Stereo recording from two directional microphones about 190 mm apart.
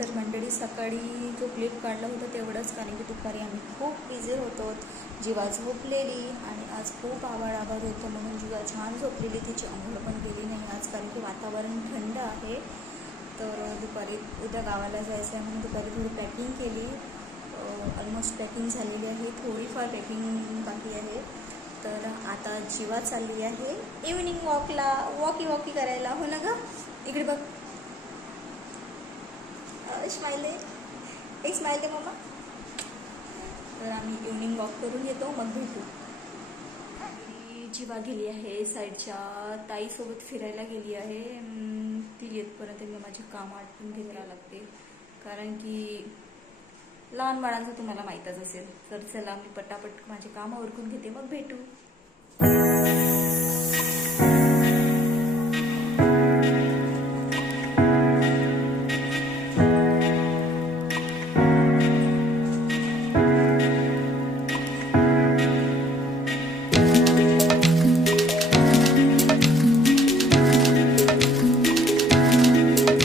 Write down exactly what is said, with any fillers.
तर मंडळी सकाळी जो क्लिप काढला होता तेवढंच, कारण की दुपारी आम्ही खूप बिझी होतो. जीवा झोपलेली आणि आज खूप आभाळ आभाळ होतं म्हणून जीवा छान झोपलेली, तिची अंघोळ पण केली नाही आज, कारण की वातावरण थंड आहे. तर दुपारी उद्या गावाला जायचं आहे म्हणून दुपारी थोडी पॅकिंग केली. ऑलमोस्ट पॅकिंग झालेली आहे, थोडीफार पॅकिंग बाकी आहे. तर आता जीवा चालली आहे इव्हनिंग वॉकला, वॉकी वॉकी करायला. हो ना ग, इकडे बघ, स्माइल दे, एक स्माइल दे मम्मा. तर आम्ही इव्हनिंग वॉक करून येतो, मग भेटू. जीवा गेली आहे साईडच्या ताईसोबत फिरायला गेली आहे. ती येतपर्यंत मी माझे काम आटपून घ्यायला लागते, कारण की लहान बाळांचं तुम्हाला माहीतच असेल. तर चला मी पटापट माझे काम उरकून घेते, मग भेटू.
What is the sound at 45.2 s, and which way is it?
A woman's voice, 10° right (ahead or behind).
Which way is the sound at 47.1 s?
10° right (ahead or behind).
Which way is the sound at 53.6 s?
Centre (ahead or behind).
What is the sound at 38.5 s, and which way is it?
A woman's voice, 10° right (ahead or behind).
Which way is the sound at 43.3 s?
10° right (ahead or behind).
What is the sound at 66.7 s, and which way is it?
Music, centre (ahead or behind).